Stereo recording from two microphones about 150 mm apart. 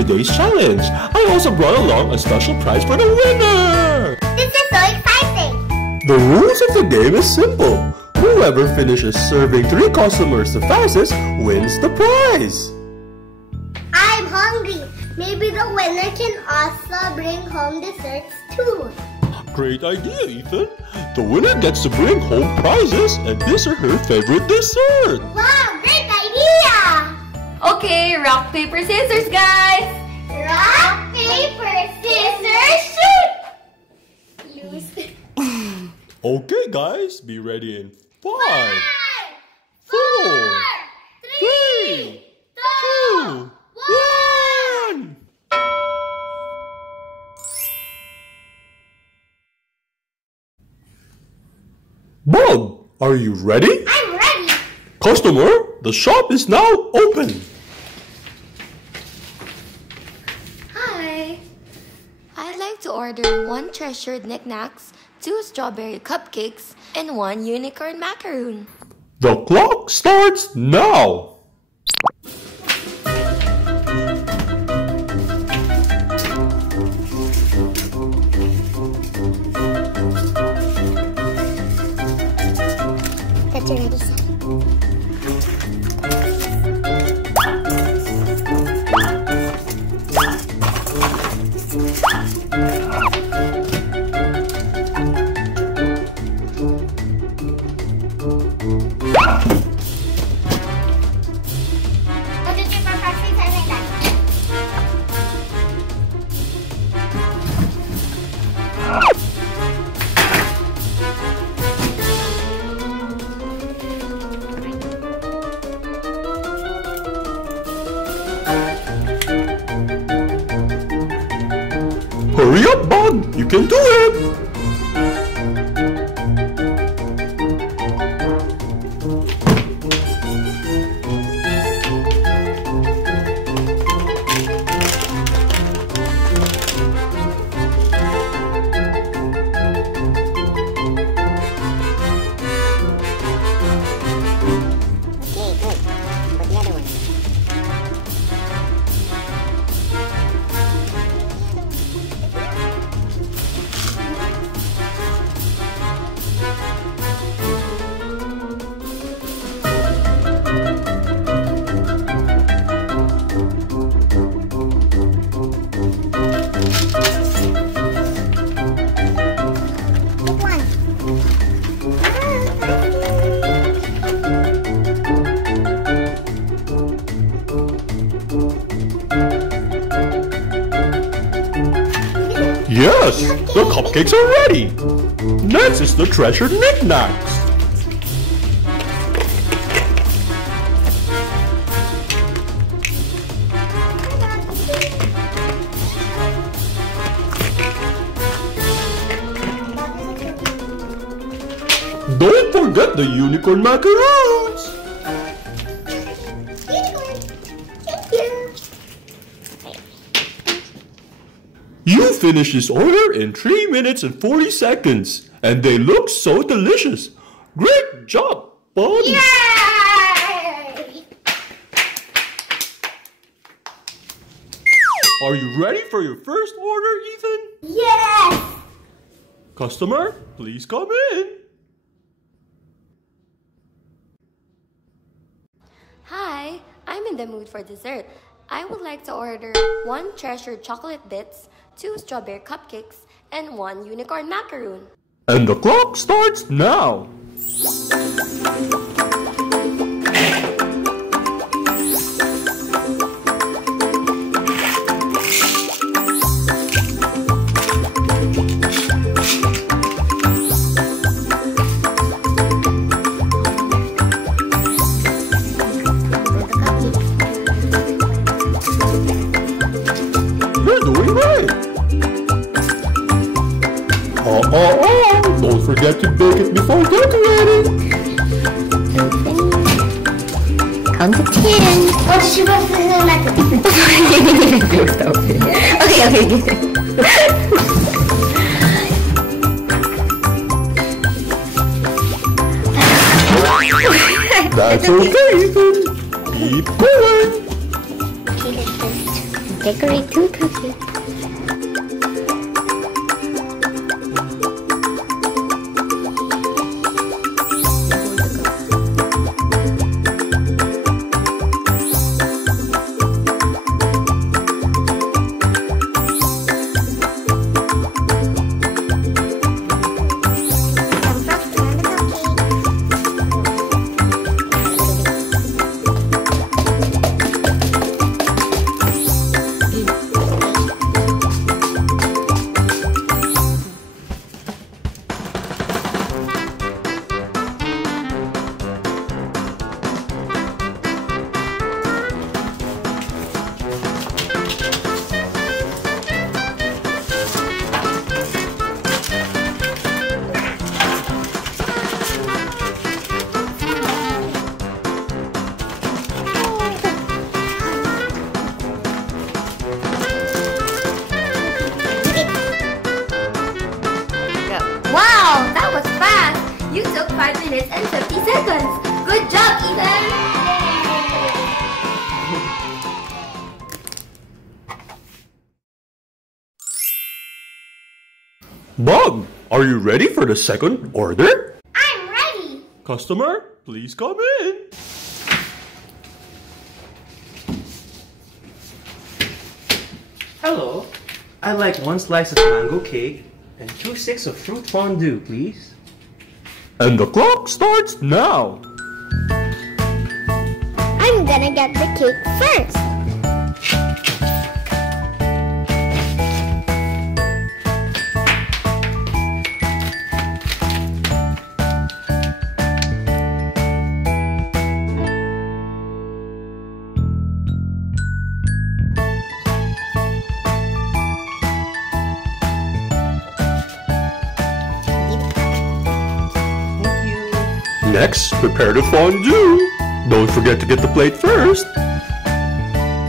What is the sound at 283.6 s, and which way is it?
Music, 10° right (ahead or behind).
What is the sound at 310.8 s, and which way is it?
Music, centre (ahead or behind).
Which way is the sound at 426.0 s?
Centre (ahead or behind).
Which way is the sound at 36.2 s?
35° left (ahead or behind).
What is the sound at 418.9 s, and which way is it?
Music, centre (ahead or behind).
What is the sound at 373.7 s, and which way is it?
Music, 15° right (ahead or behind).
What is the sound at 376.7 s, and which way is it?
Ding, centre (ahead or behind).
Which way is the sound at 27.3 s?
Centre (ahead or behind).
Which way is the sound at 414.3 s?
Centre (ahead or behind).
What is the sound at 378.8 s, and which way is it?
Speech, 10° right (ahead or behind).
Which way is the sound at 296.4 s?
25° right (ahead or behind).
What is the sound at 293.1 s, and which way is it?
Music, centre (ahead or behind).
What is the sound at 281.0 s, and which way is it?
Speech, 5° right (ahead or behind).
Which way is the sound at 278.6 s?
Centre (ahead or behind).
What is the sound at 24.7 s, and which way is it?
A man's voice, 35° left (ahead or behind).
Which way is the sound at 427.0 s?
Centre (ahead or behind).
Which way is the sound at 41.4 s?
60° left (ahead or behind).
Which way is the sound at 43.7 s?
30° left (ahead or behind).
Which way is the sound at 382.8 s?
45° right (ahead or behind).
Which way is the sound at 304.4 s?
Centre (ahead or behind).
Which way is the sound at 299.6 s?
5° right (ahead or behind).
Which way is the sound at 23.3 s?
45° left (ahead or behind).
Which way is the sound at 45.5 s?
Centre (ahead or behind).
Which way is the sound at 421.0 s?
Centre (ahead or behind).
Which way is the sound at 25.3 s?
25° left (ahead or behind).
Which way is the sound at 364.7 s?
Centre (ahead or behind).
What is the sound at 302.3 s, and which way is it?
Music, centre (ahead or behind).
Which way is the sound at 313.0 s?
Centre (ahead or behind).